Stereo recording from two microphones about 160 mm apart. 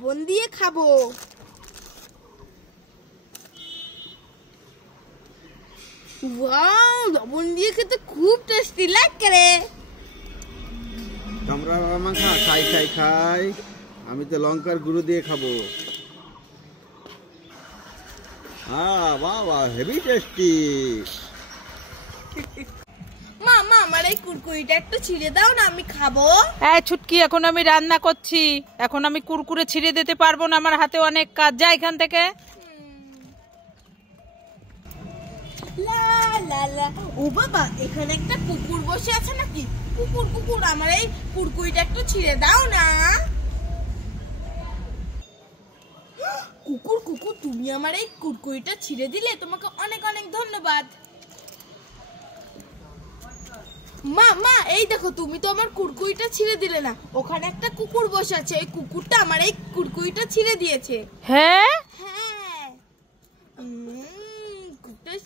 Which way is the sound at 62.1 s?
25° left (ahead or behind).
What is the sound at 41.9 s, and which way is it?
A woman's voice, 30° left (ahead or behind).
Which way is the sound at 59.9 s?
30° left (ahead or behind).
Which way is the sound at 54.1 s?
30° left (ahead or behind).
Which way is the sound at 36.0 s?
25° left (ahead or behind).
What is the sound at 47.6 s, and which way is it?
Speech, 30° left (ahead or behind).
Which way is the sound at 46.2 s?
20° left (ahead or behind).